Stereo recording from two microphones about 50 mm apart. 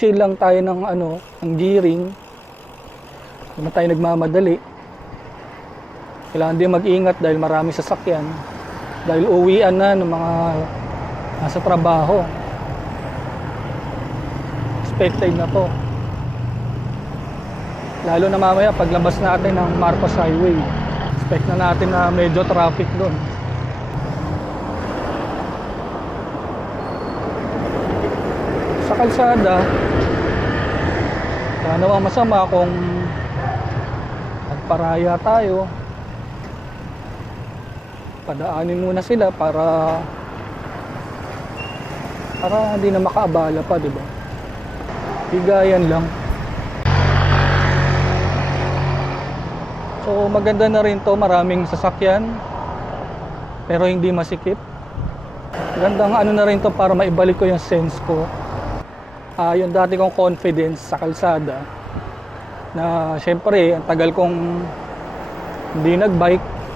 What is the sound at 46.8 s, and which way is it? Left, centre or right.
Vehicle, left.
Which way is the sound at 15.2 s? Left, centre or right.
Centre.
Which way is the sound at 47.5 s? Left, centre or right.
Centre.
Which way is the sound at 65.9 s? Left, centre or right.
Centre.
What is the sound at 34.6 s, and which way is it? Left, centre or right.
Speech, centre.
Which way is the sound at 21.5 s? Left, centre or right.
Centre.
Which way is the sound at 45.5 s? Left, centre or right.
Centre.